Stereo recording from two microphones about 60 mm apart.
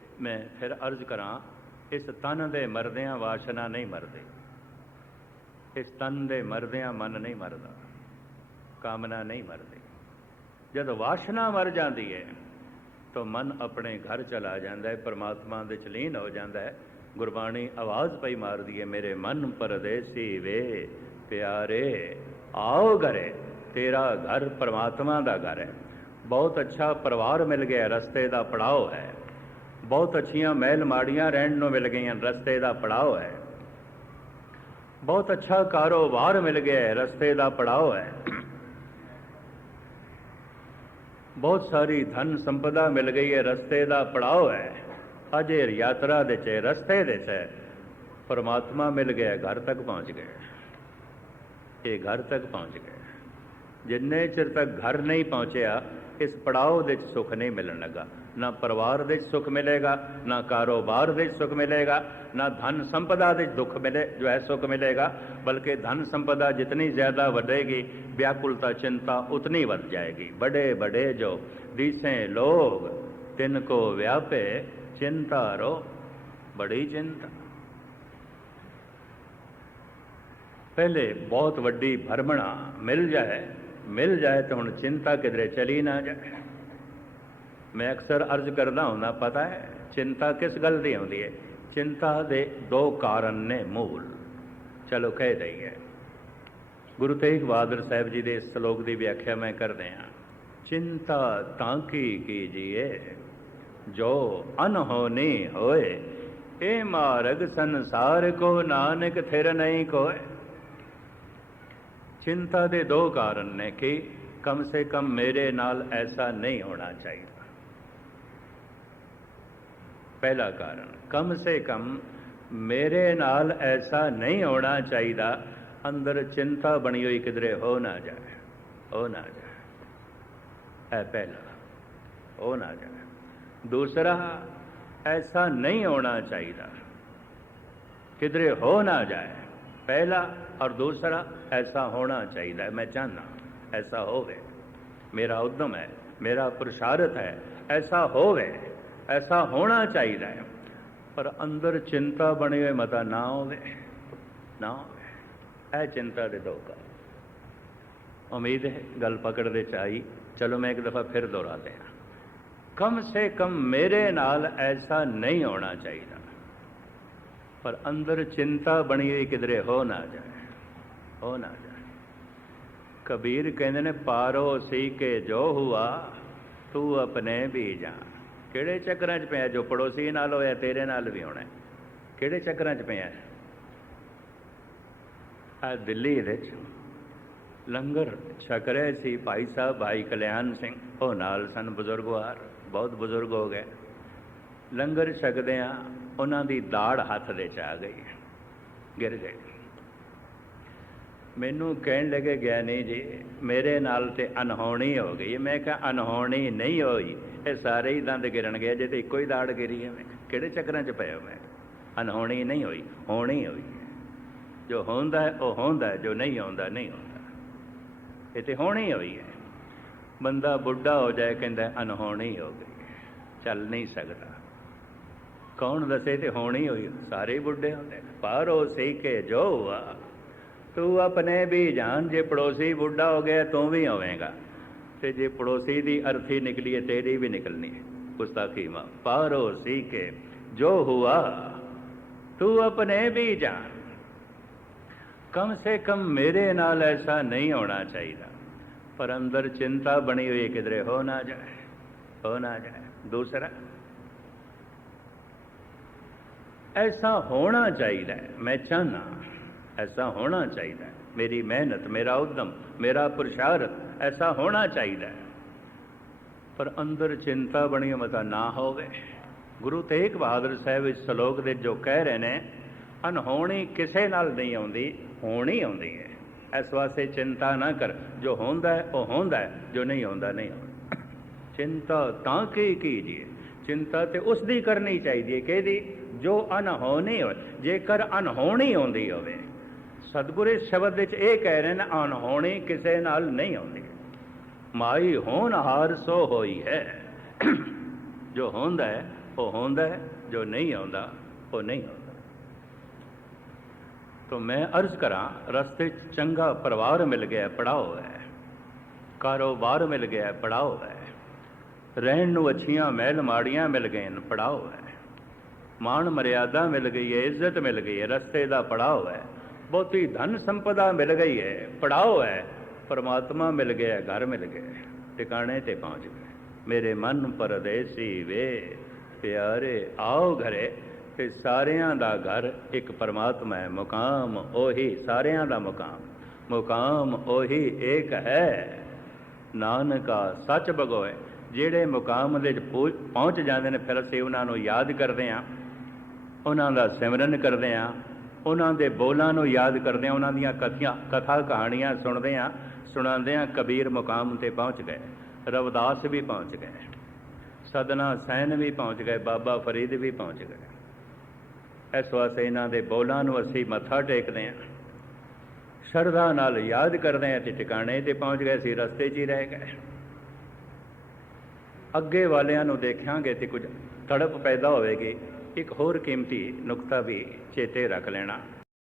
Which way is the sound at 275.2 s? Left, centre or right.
Left.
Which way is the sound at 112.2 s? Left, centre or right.
Left.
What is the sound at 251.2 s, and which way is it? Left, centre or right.
A man's voice, left.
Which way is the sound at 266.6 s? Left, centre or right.
Left.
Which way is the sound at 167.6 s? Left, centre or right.
Left.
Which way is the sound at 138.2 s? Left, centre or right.
Left.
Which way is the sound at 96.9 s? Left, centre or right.
Left.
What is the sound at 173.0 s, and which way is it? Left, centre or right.
A man's voice, left.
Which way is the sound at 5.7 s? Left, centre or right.
Left.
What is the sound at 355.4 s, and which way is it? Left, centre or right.
A man's voice, left.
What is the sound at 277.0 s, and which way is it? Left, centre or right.
A man's voice, left.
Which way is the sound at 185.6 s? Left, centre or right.
Left.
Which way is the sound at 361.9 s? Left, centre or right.
Left.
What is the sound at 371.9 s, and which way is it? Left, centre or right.
A man's voice, left.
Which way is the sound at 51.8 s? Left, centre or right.
Left.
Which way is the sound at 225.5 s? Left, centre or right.
Left.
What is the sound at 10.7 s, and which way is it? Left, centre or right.
A man's voice, left.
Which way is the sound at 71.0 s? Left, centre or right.
Left.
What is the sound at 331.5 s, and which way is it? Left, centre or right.
A man's voice, left.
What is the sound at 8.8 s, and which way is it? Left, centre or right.
A man's voice, left.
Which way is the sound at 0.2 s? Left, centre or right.
Left.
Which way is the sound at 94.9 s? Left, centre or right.
Left.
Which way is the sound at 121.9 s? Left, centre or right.
Left.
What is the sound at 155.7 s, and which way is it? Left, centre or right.
A man's voice, left.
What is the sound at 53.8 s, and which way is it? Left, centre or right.
A man's voice, left.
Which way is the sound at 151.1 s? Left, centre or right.
Left.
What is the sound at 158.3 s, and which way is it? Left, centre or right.
A man's voice, left.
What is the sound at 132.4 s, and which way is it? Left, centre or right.
A man's voice, left.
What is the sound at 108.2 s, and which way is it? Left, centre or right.
A man's voice, left.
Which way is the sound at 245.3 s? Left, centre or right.
Left.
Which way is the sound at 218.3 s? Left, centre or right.
Left.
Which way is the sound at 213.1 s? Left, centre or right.
Left.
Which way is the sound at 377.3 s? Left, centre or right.
Left.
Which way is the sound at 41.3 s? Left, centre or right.
Left.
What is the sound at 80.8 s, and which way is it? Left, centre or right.
A man's voice, left.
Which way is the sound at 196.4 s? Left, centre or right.
Left.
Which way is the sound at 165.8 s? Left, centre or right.
Left.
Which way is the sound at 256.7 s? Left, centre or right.
Left.